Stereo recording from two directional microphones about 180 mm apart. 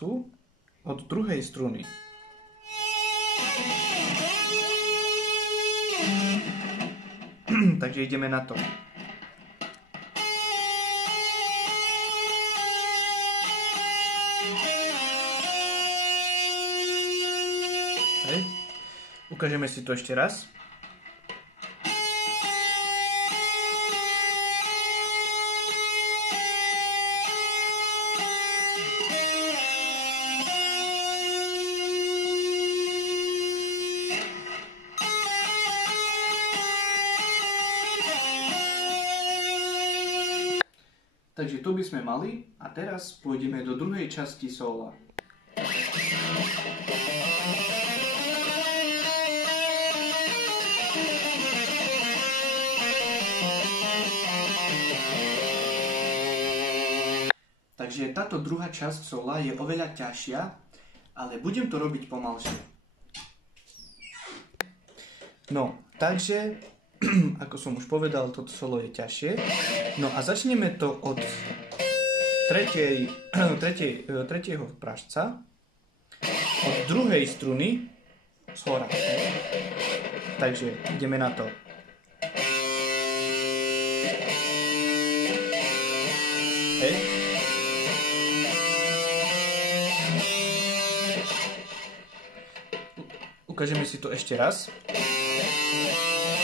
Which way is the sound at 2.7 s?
40° left (ahead or behind).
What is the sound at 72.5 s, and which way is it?
A man's voice, 15° right (ahead or behind).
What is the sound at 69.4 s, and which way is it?
Music, 50° left (ahead or behind).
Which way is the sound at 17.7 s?
40° left (ahead or behind).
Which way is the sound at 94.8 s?
45° left (ahead or behind).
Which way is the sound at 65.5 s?
20° right (ahead or behind).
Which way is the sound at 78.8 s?
50° left (ahead or behind).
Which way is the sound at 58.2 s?
15° right (ahead or behind).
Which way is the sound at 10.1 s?
40° left (ahead or behind).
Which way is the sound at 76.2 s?
50° left (ahead or behind).